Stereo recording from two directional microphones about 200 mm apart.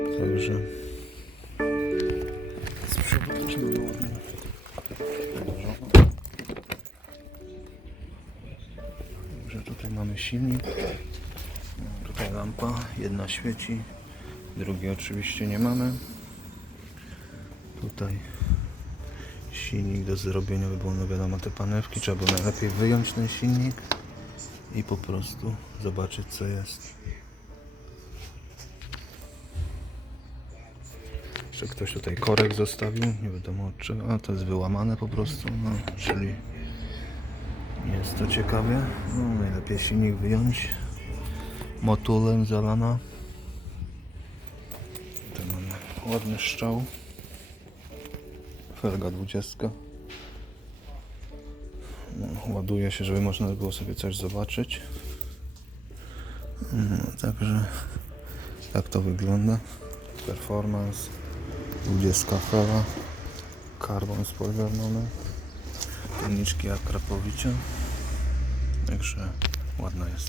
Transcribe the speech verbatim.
Także z przodu też mamy ładnie. Także tutaj mamy silnik. Tutaj lampa, jedna świeci, drugiej oczywiście nie mamy. Tutaj silnik do zrobienia by było, no wiadomo, te panewki, trzeba było najlepiej wyjąć ten silnik i po prostu zobaczyć, co jest. Jeszcze ktoś tutaj korek zostawił, nie wiadomo od czego, a to jest wyłamane po prostu, no, czyli nie jest to ciekawe. No, najlepiej silnik wyjąć. Motulem zalana. Tutaj mamy ładny strzał. Felga dwudziestka. No, ładuje się, żeby można było sobie coś zobaczyć. No, także tak to wygląda. Performance. dwudziestka fela. Carbon spoiler mamy. Toniczki jak Krapowicza. Także ładna jest.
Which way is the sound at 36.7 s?
20° left (ahead or behind).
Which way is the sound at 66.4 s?
10° right (ahead or behind).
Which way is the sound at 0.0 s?
30° left (ahead or behind).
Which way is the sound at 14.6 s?
Centre (ahead or behind).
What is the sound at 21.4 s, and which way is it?
A man's voice, 10° left (ahead or behind).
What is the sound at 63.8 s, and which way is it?
A man's voice, 5° right (ahead or behind).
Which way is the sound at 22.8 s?
20° left (ahead or behind).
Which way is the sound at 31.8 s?
5° left (ahead or behind).